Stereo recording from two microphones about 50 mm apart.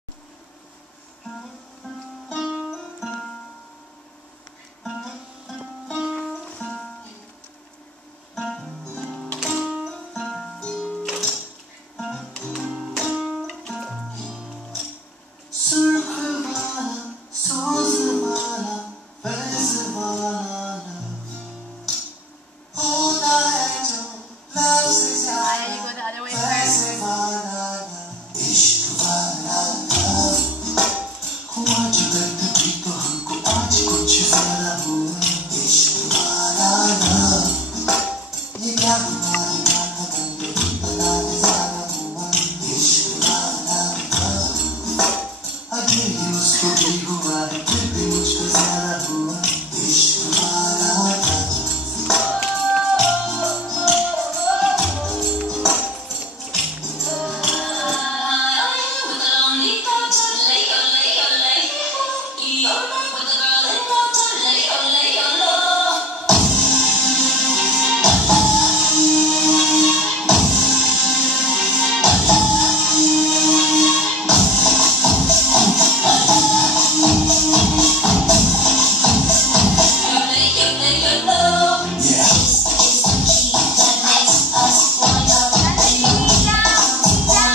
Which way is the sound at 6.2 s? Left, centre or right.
Centre.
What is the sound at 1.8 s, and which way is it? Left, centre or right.
Music, centre.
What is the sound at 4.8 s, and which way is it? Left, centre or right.
Music, centre.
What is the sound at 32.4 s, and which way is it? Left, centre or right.
Music, centre.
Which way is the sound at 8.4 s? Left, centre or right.
Centre.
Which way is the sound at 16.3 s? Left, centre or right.
Centre.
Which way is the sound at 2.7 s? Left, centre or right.
Centre.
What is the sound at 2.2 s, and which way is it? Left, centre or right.
Music, centre.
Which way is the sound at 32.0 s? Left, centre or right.
Centre.